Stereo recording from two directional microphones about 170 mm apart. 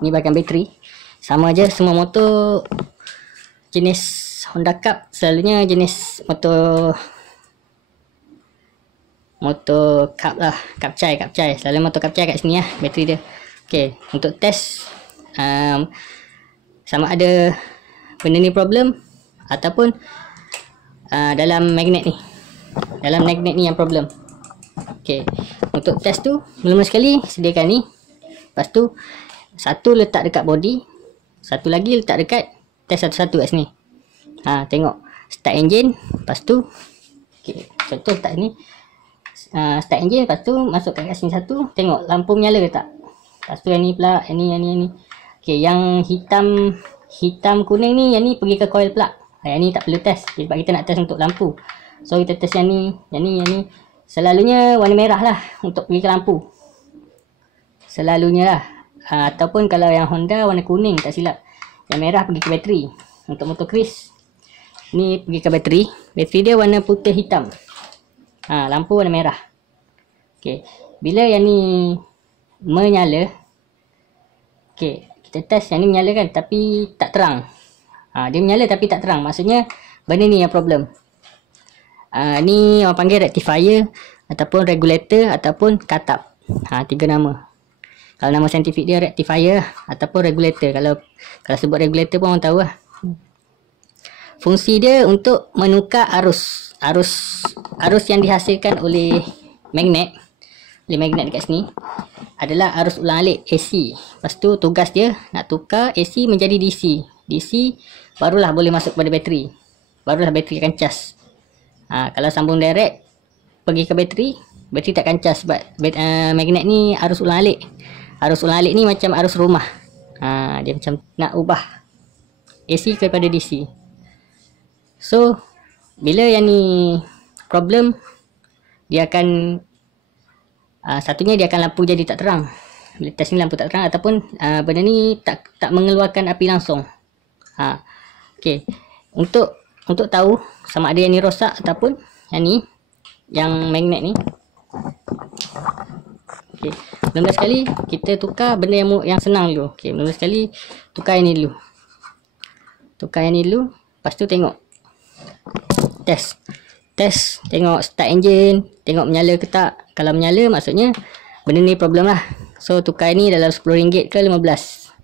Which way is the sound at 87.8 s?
35° right (ahead or behind).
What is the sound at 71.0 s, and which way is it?
Speech, 55° right (ahead or behind).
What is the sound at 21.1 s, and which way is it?
Speech, 45° right (ahead or behind).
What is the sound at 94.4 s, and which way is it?
Speech, 55° right (ahead or behind).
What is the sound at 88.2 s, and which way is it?
Speech, 45° right (ahead or behind).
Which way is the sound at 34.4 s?
30° right (ahead or behind).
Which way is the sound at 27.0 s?
20° right (ahead or behind).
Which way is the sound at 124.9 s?
40° right (ahead or behind).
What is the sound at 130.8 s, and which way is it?
Speech, 45° right (ahead or behind).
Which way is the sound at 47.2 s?
50° right (ahead or behind).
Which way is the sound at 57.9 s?
50° right (ahead or behind).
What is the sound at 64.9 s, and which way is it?
Speech, 55° right (ahead or behind).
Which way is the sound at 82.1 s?
55° right (ahead or behind).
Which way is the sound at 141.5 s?
45° right (ahead or behind).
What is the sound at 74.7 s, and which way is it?
Speech, 55° right (ahead or behind).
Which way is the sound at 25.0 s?
50° right (ahead or behind).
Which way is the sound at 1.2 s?
45° right (ahead or behind).